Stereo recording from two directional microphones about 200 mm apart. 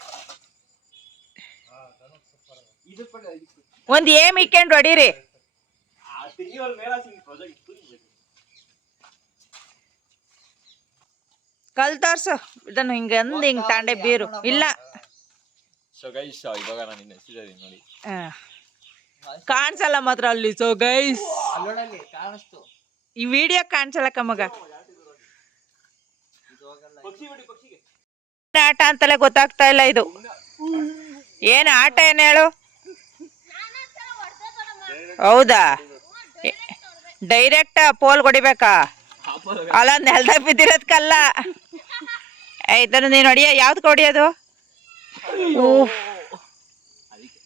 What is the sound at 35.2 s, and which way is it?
Speech, 15° left (ahead or behind).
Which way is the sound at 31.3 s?
10° left (ahead or behind).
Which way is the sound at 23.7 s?
Centre (ahead or behind).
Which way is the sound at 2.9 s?
20° left (ahead or behind).